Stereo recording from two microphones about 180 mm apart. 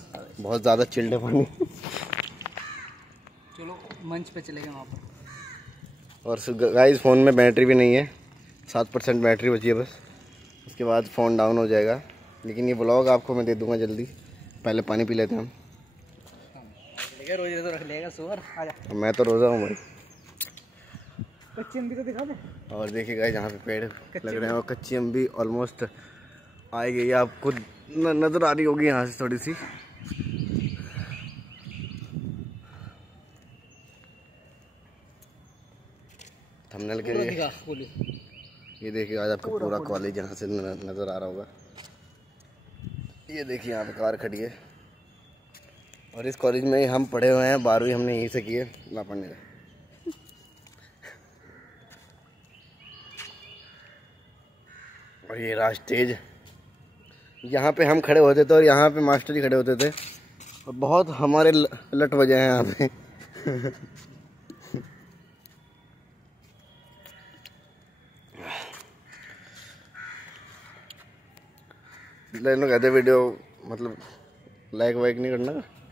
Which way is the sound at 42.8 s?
15° left (ahead or behind).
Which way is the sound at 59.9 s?
35° left (ahead or behind).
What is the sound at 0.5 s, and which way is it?
Speech, centre (ahead or behind).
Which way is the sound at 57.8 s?
10° right (ahead or behind).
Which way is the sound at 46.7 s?
20° left (ahead or behind).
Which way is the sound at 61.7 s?
10° left (ahead or behind).